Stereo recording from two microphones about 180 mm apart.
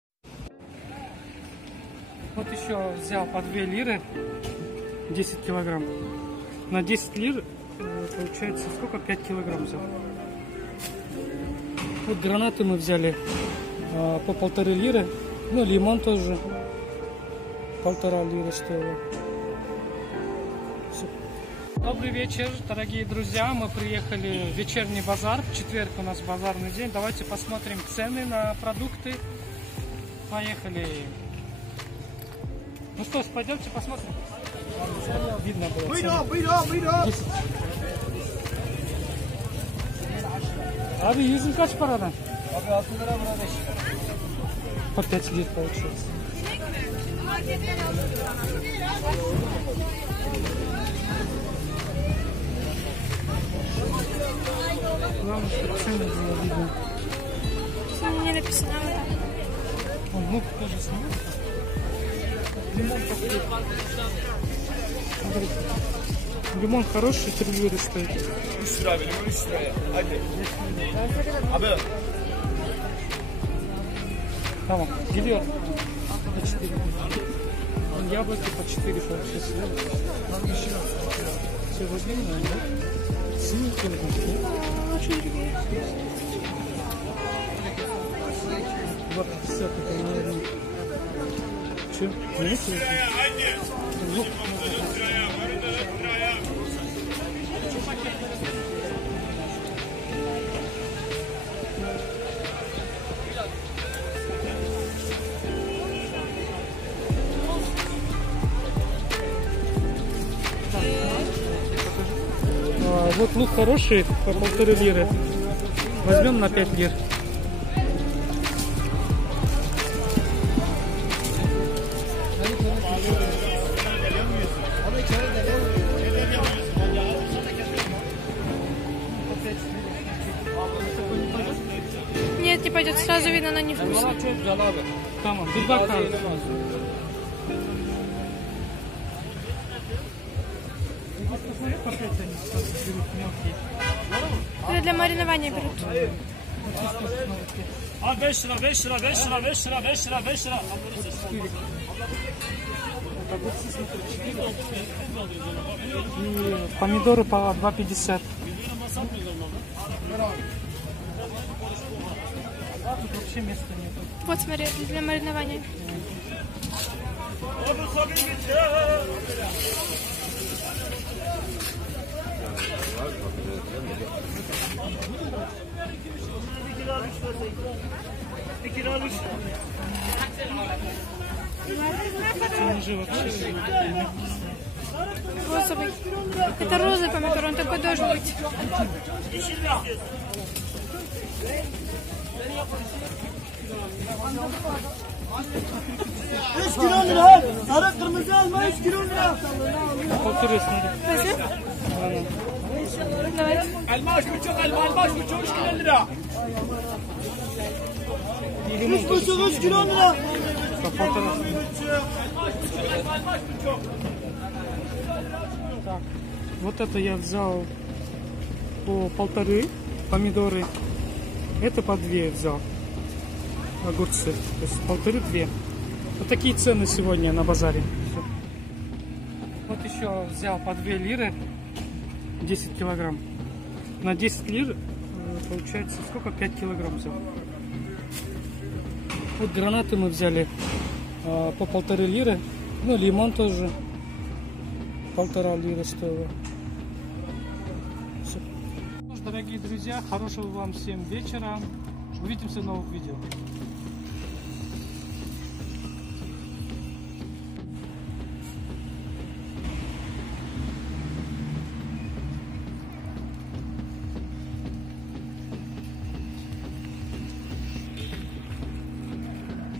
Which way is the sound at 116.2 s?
25° right (ahead or behind).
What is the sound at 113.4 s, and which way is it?
A man's voice, 30° right (ahead or behind).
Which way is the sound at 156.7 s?
15° left (ahead or behind).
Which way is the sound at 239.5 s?
35° left (ahead or behind).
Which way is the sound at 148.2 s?
60° right (ahead or behind).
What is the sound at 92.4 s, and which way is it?
Speech, 60° right (ahead or behind).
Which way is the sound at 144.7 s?
5° right (ahead or behind).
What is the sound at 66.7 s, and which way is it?
Speech, 20° left (ahead or behind).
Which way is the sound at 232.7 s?
15° left (ahead or behind).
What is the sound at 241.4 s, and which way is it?
Speech, 35° left (ahead or behind).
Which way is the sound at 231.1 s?
5° left (ahead or behind).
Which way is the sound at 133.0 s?
Centre (ahead or behind).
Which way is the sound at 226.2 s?
25° left (ahead or behind).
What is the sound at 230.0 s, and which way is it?
Speech, 10° right (ahead or behind).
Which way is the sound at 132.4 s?
5° right (ahead or behind).